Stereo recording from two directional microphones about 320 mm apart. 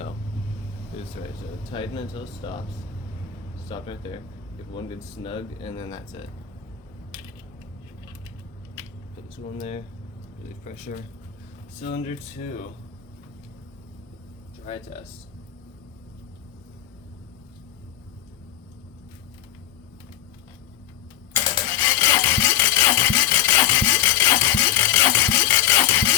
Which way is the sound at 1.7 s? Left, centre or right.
Centre.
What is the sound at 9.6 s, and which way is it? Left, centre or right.
Speech, left.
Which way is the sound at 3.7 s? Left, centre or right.
Centre.